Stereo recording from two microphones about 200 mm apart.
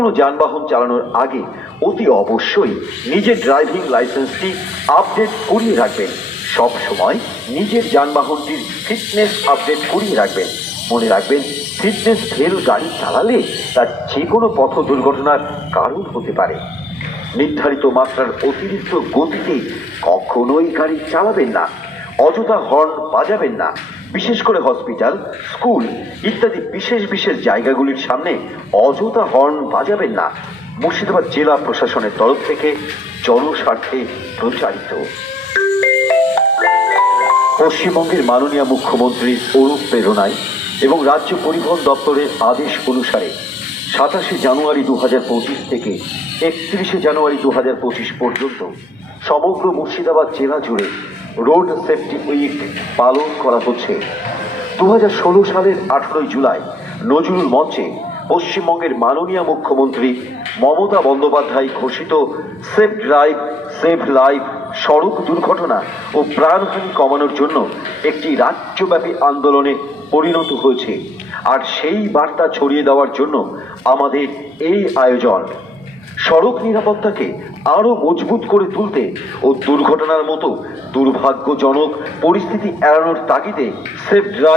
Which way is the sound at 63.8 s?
5° left (ahead or behind).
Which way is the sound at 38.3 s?
10° left (ahead or behind).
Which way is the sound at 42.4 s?
15° left (ahead or behind).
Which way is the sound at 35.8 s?
10° left (ahead or behind).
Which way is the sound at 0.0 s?
5° left (ahead or behind).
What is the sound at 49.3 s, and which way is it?
A man's voice, 15° left (ahead or behind).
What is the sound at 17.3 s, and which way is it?
Speech, 15° left (ahead or behind).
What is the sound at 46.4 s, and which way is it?
A man's voice, 10° left (ahead or behind).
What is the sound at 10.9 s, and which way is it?
Speech, 15° left (ahead or behind).